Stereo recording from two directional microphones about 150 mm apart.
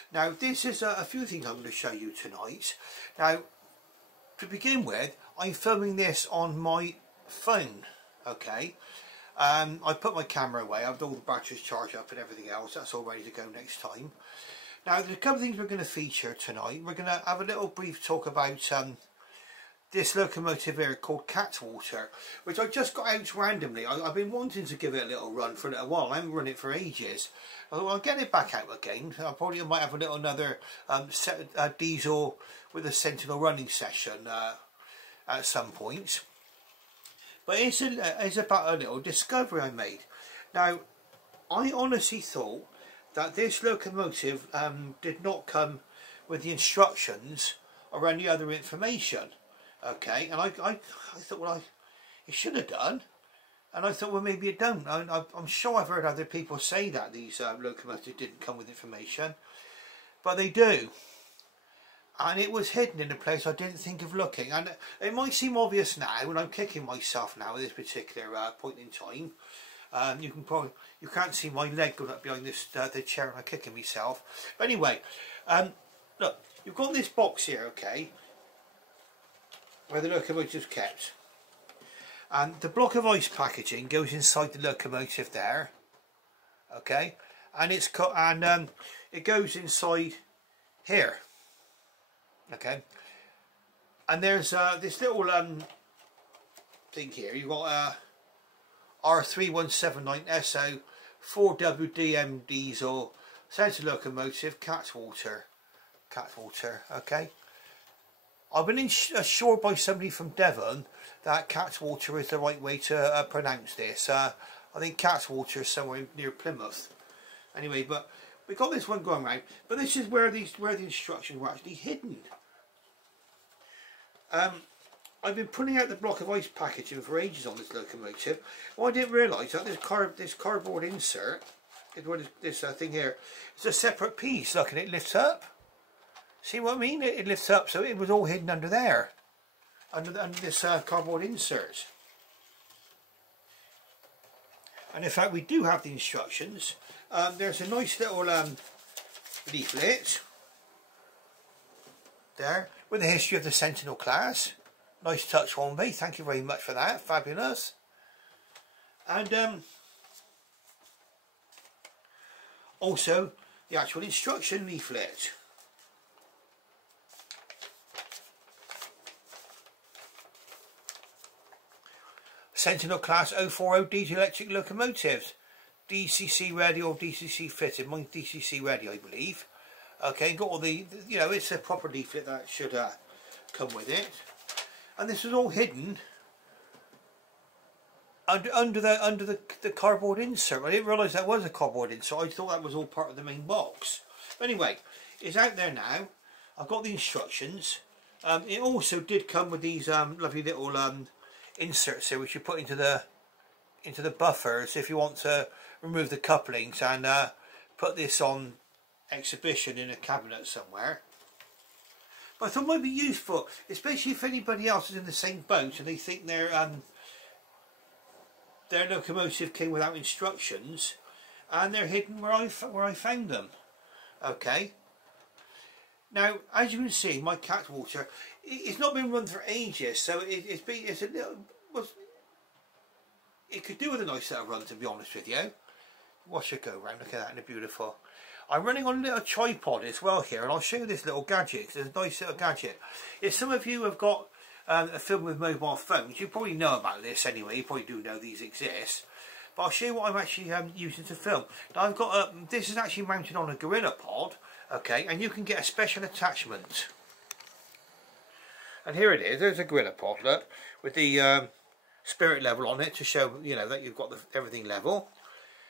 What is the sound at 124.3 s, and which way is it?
Speech, 25° right (ahead or behind).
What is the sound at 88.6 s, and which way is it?
Speech, 20° right (ahead or behind).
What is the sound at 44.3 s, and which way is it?
A man's voice, 30° right (ahead or behind).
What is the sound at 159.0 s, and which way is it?
A man's voice, 45° right (ahead or behind).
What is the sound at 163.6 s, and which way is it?
Speech, 35° right (ahead or behind).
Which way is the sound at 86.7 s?
20° right (ahead or behind).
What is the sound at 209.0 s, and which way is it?
Speech, 35° right (ahead or behind).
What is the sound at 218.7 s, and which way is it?
Speech, 40° right (ahead or behind).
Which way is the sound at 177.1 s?
15° right (ahead or behind).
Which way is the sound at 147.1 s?
25° right (ahead or behind).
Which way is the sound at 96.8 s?
25° right (ahead or behind).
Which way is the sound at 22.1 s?
25° right (ahead or behind).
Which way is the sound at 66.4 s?
25° right (ahead or behind).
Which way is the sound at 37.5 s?
35° right (ahead or behind).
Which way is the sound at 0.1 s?
25° right (ahead or behind).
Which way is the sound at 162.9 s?
50° right (ahead or behind).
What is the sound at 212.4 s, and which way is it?
Speech, 20° right (ahead or behind).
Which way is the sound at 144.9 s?
60° right (ahead or behind).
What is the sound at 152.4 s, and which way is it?
Speech, 20° right (ahead or behind).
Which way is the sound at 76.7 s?
30° right (ahead or behind).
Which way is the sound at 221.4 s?
30° right (ahead or behind).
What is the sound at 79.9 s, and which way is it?
Speech, 30° right (ahead or behind).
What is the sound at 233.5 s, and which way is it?
Speech, 25° right (ahead or behind).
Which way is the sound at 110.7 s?
20° right (ahead or behind).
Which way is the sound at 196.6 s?
50° right (ahead or behind).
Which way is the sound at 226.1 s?
30° right (ahead or behind).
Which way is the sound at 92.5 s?
20° right (ahead or behind).